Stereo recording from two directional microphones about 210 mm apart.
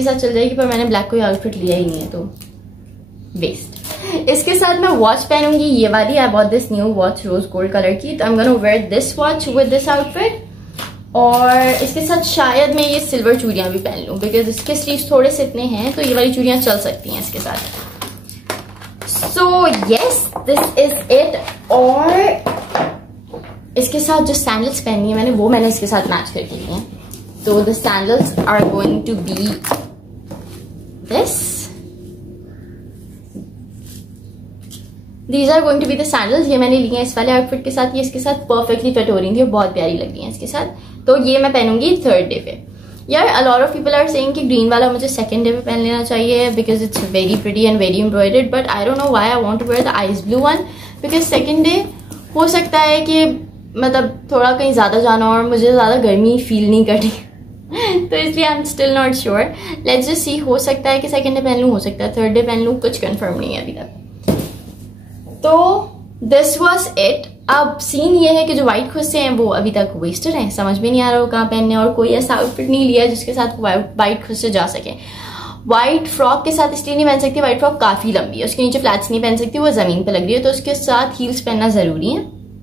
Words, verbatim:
साथ चल जाएगी, पर मैंने ब्लैक कोई आउटफिट लिया ही नहीं है तो वेस्ट। इसके साथ मैं वॉच पहनूंगी ये वाली। I bought this new watch rose gold colour की, तो I am gonna wear this watch with this outfit. और इसके साथ शायद मैं ये सिल्वर चूड़ियां भी पहन लूं, बिकॉज इसके स्लीव्स थोड़े से इतने हैं तो ये वाली चूड़ियां चल सकती हैं इसके साथ। So yes, this is it. और इसके साथ जो सैंडल्स पहनी है मैंने, वो मैंने इसके साथ मैच करके ली है। तो the sandals are going to be this, these are going to be the sandals. ये मैंने लिए हैं इस वाले आउटफिट के साथ। ये इसके साथ परफेक्टली फिट हो रही थी और बहुत प्यारी लग रही है इसके साथ। तो ये मैं पहनूंगी थर्ड डे पे। यार a lot of people are saying कि ग्रीन वाला मुझे सेकंड डे पे पहन लेना चाहिए because it's very pretty and very embroidered, but I don't know why I want to where the ice blue one, because second day हो सकता है कि मतलब थोड़ा कहीं ज्यादा जाना और मुझे ज्यादा गर्मी फील नहीं करनी तो इसलिए I am still not sure. Let's just see, हो सकता है कि सेकंड डे पहन लूँ, हो सकता है थर्ड डे पहन लूँ, कुछ कंफर्म नहीं है अभी तक। तो दिस वॉज इट। अब सीन ये है कि जो व्हाइट खुद से हैं वो अभी तक वेस्टेड हैं, समझ में नहीं आ रहा वो कहाँ पहनने, और कोई ऐसा आउटफिट नहीं लिया जिसके साथ व्हाइट खुद से जा सके। व्हाइट फ्रॉक के साथ इसलिए नहीं पहन सकती, व्हाइट फ्रॉक काफी लंबी है, उसके नीचे फ्लैट्स नहीं पहन सकती, वो जमीन पे लग रही है, तो उसके साथ हील्स पहनना जरूरी है।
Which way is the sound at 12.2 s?
Centre (ahead or behind).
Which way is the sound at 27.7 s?
15° left (ahead or behind).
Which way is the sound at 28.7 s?
Centre (ahead or behind).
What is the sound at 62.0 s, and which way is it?
A woman's voice, centre (ahead or behind).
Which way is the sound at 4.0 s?
10° left (ahead or behind).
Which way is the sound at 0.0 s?
5° left (ahead or behind).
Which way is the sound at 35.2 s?
Centre (ahead or behind).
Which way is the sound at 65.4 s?
5° left (ahead or behind).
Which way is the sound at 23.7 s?
5° left (ahead or behind).